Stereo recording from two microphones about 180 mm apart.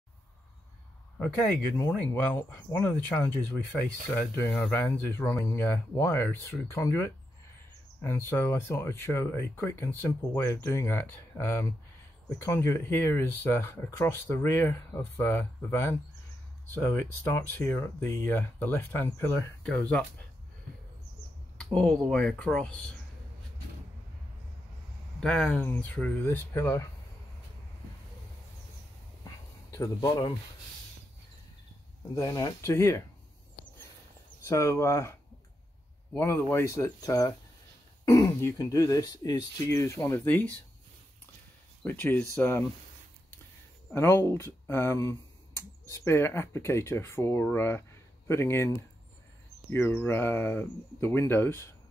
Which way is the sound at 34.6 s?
15° left (ahead or behind).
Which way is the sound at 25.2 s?
5° left (ahead or behind).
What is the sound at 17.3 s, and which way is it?
Speech, 15° left (ahead or behind).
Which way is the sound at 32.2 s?
20° left (ahead or behind).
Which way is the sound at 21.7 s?
5° left (ahead or behind).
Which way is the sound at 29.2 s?
20° left (ahead or behind).